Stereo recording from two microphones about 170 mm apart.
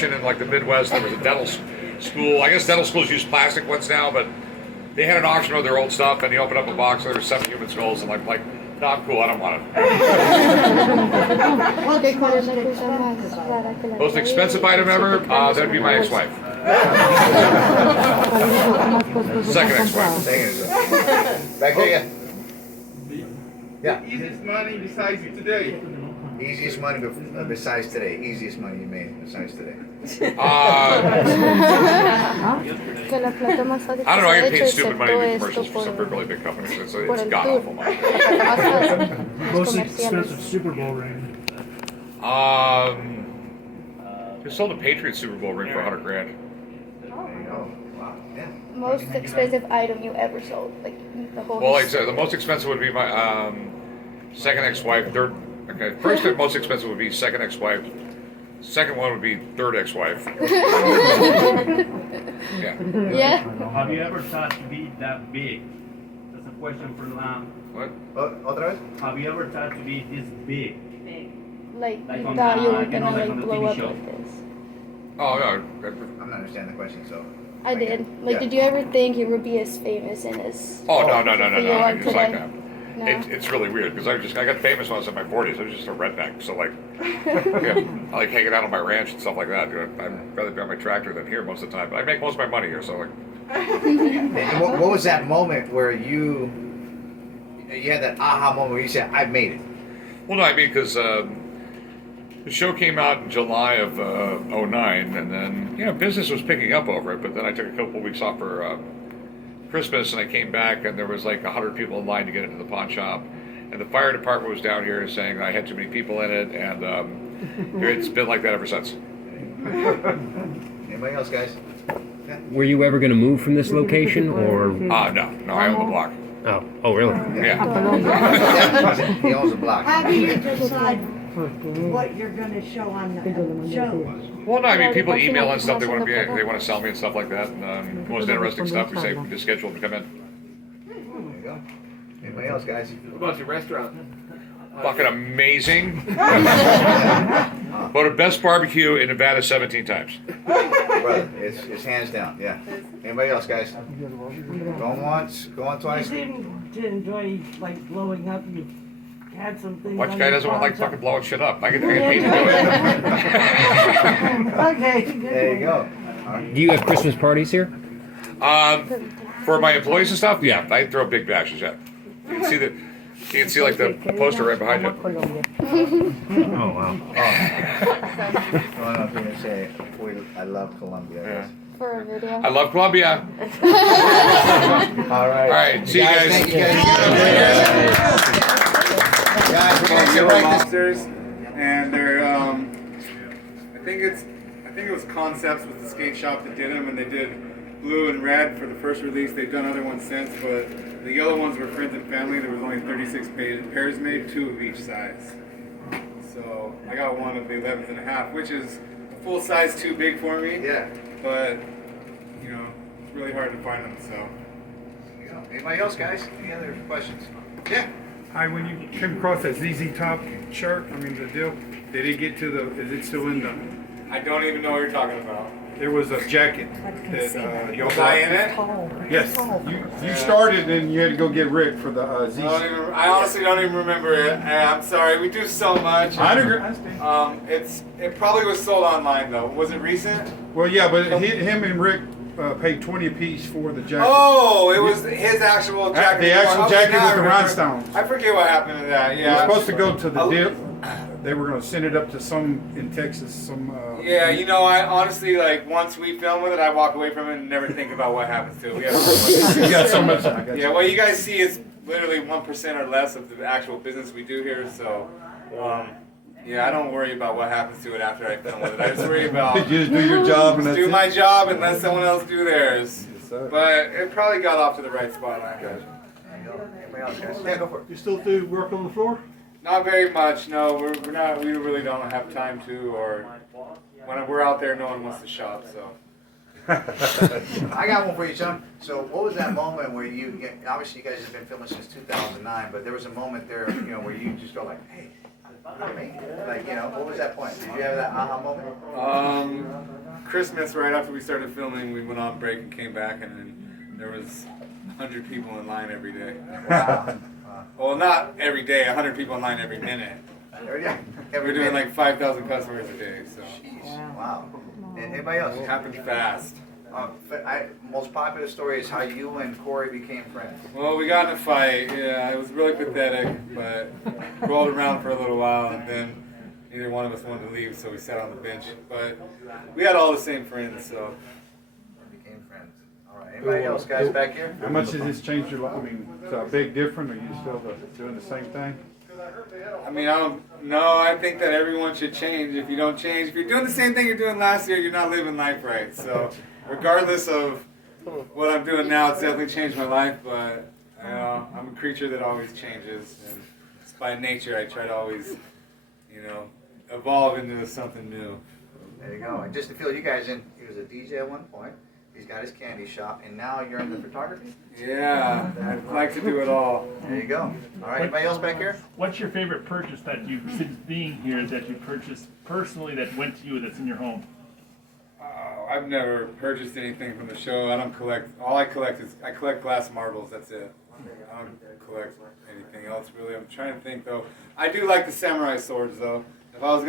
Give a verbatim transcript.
In like the Midwest, there was a dental school. I guess dental schools use plastic ones now, but they had an auction of their old stuff, and you open up a box, and there were seven human skulls, and I'm like, no, I'm cool, I don't want it. Most expensive item ever? Uh, that'd be my ex-wife. Second ex-wife. Back here, yeah. The easiest money besides you today. Easiest money besides today. Easiest money you made besides today. Uh, I don't know. I get paid stupid money to do commercials for some really big companies. It's, it's god awful money. Most expensive Super Bowl ring. Um, just sold a Patriots Super Bowl ring for a hundred grand. There you go. Wow. Yeah. Most expensive item you ever sold, like the whole. Well, like I said, the most expensive would be my um, second ex-wife. Third. Okay, first and most expensive would be second ex-wife. Second one would be third ex-wife. Yeah. Yeah. Have you ever touched meat that big? That's a question for Lam. What? Uh, otra vez? Have you ever touched meat this big? Big. Like, like you thought you were gonna you know, like, like blow up like this? Oh no, I'm not understanding the question, so. I did. Like, yeah. Did you ever think you would be as famous and as? Oh no no no no no! I just like that. No. It, it's really weird because I just I got famous when I was in my forties. I was just a redneck, so like, yeah, I like hanging out on my ranch and stuff like that. You know, I'd rather be on my tractor than here most of the time. But I make most of my money here, so like. And what, what was that moment where you you had that aha moment where you said, "I've made it"? Well, no, I mean because um, the show came out in July of uh, oh nine, and then you know business was picking up over it. But then I took a couple of weeks off for. Uh, Christmas, and I came back, and there was like a hundred people in line to get into the pawn shop, and the fire department was down here saying I had too many people in it, and um, it's been like that ever since. Anybody else, guys? Yeah. Were you ever going to move from this location, or? Uh, no, no, I own the block. Oh, oh, really? Yeah. He owns the block. How do you decide what you're going to show on the show? Well, no, I mean, people email and stuff. They want to be, they want to sell me and stuff like that. And um, most interesting stuff, we say, just schedule them to come in. There you go. Anybody else, guys? What about your restaurant? Fucking amazing. Voted best barbecue in Nevada seventeen times. Brother, it's, it's hands down. Yeah. Anybody else, guys? Going once, going twice. You seem to enjoy like blowing up. You had some things. Which guy doesn't want like fucking blowing shit up? I get paid to do it. Okay. There you go. Right. Do you have Christmas parties here? Um, for my employees and stuff, yeah, I throw big bashes. Yeah. You can see the. You can see like the, the poster right behind you. Oh wow! Oh. I was going to say, I love Colombia. Yeah. For a video. I love Colombia. All right. All right. See you guys. Thank you guys. Guys, we're going to get right monsters, and they're. Um, I think it's. I think it was Concepts with the skate shop that did them, and they did blue and red for the first release. They've done other ones since, but. The yellow ones were friends and family. There was only thirty-six pairs made, two of each size. So I got one of the elevens and a half, which is a full size too big for me. Yeah. But you know, it's really hard to find them. So. There you go. Anybody else, guys? Any other questions? Yeah. Hi, when you came across that Z Z Top shirt, I mean the deal, did it get to the? Is it still in the? I don't even know what you're talking about. There was a jacket that uh, y'all got in it. Yes, you you started and you had to go get Rick for the uh, Z. I, don't even, I honestly don't even remember it. I'm sorry. We do so much. I agree. Um, it's it probably was sold online though. Was it recent? Well, yeah, but he, him and Rick uh, paid twenty apiece for the jacket. Oh, it was his actual jacket. The actual jacket with the rhinestones. I forget what happened to that. Yeah, it was supposed to go to the dip. They were going to send it up to some in Texas. Some. Uh, yeah, you know, I honestly like once we film with it, I walk away from it and never think about what happens to it. We have so much. You got so much. I got yeah, what you guys see is literally one percent or less of the actual business we do here. So, um, yeah, I don't worry about what happens to it after I film with it. I just worry about you just do your job and that's do it. my job and let someone else do theirs. Yes, sir. But it probably got off to the right spot. I guess. Anybody else, guys? Yeah, go for it. You still do work on the floor? Not very much, no. We're, we're not. We really don't have time to, or when we're out there, no one wants to shop. So. I got one for you, son. So, what was that moment where you? Get, obviously, you guys have been filming since two thousand nine, but there was a moment there, you know, where you just go like, "Hey, I made it." Like, you know, what was that point? Did you have that aha moment? Um, Christmas, right after we started filming, we went on break and came back, and then there was a hundred people in line every day. Wow. Well, not every day. A hundred people in line every minute. Every day. We're doing like five thousand customers a day. So. Jeez. Wow. And anybody else? It happened fast. Um, I, most popular story is how you and Corey became friends. Well, we got in a fight. Yeah, it was really pathetic, but rolled around for a little while, and then neither one of us wanted to leave, so we sat on the bench. But we had all the same friends, so. We became friends. All right. Anybody else, guys, back here? How much has this changed your life? I mean, is it big different? Are you still doing the same thing? I mean, I don't know. I think that everyone should change. If you don't change, if you're doing the same thing you're doing last year, you're not living life right. So, regardless of what I'm doing now, it's definitely changed my life. But you know, I'm a creature that always changes, and by nature, I try to always, you know, evolve into something new. There you go. And just to fill you guys in, he was a D J at one point. He's got his candy shop, and now you're into photography? Yeah, I'd like to do it all. There you go. All right, anybody else back here? What's your favorite purchase that you, since being here, that you purchased personally that went to you that's in your home? Oh, I've never purchased anything from the show. I don't collect. All I collect is, I collect glass marbles, that's it. I don't collect anything else, really. I'm trying to think, though. I do like the samurai swords, though. If I was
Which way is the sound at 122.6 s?
60° right (ahead or behind).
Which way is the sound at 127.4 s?
25° right (ahead or behind).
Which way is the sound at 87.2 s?
35° right (ahead or behind).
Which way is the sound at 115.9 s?
25° right (ahead or behind).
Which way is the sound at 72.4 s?
30° right (ahead or behind).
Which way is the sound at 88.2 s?
20° right (ahead or behind).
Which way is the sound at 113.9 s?
25° right (ahead or behind).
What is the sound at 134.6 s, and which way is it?
Speech, 20° right (ahead or behind).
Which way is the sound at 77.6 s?
35° right (ahead or behind).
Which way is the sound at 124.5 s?
30° right (ahead or behind).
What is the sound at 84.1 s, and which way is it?
Speech, 25° right (ahead or behind).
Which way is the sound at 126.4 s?
50° right (ahead or behind).